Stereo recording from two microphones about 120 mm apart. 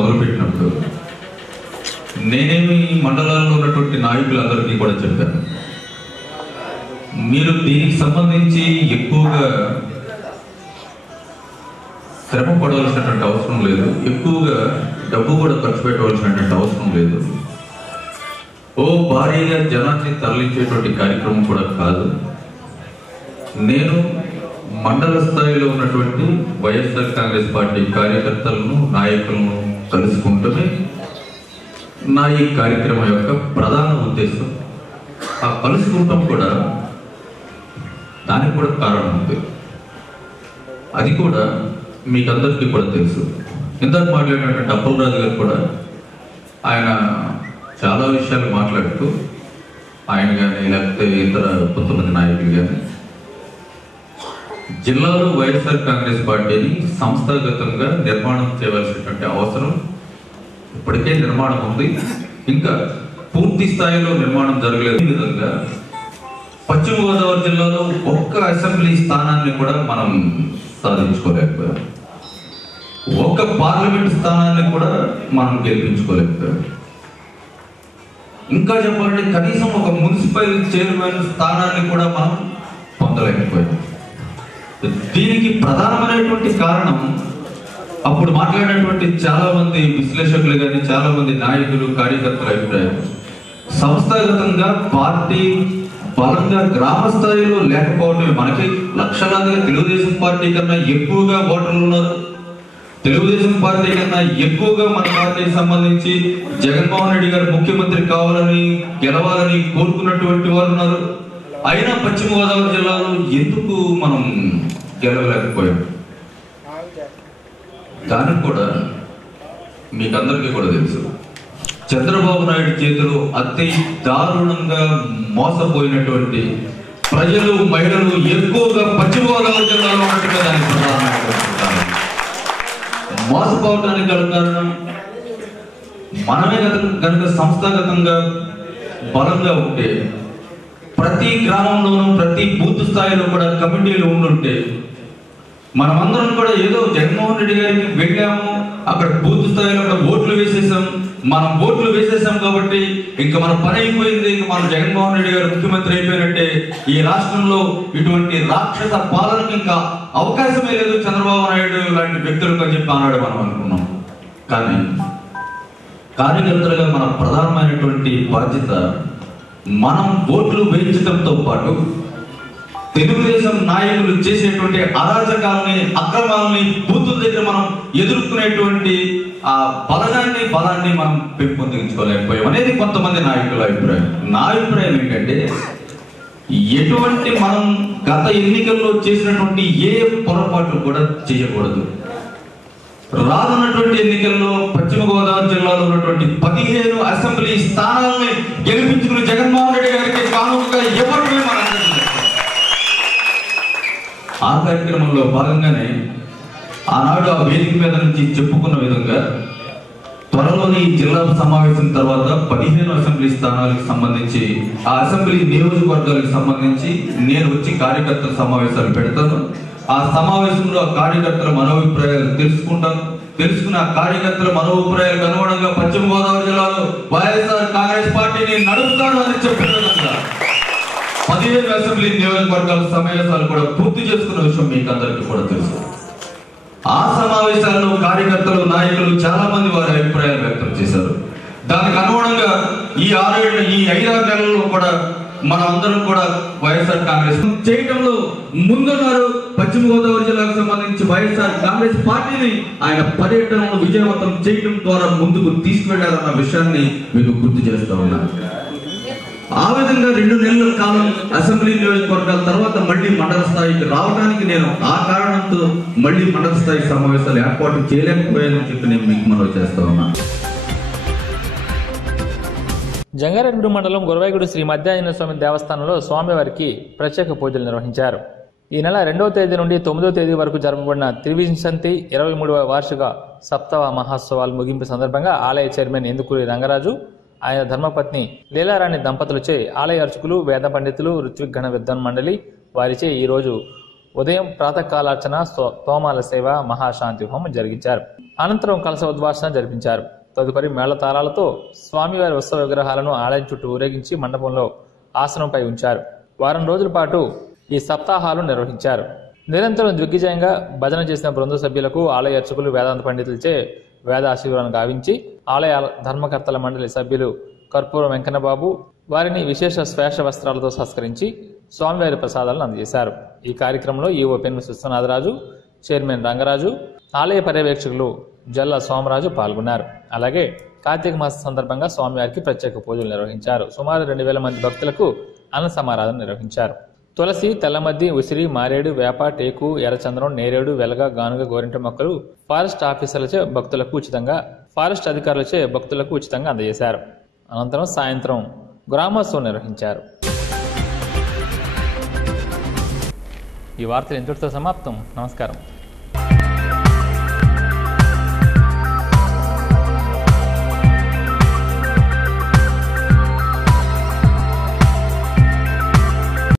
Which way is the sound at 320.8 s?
35° left (ahead or behind).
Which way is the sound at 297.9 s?
30° left (ahead or behind).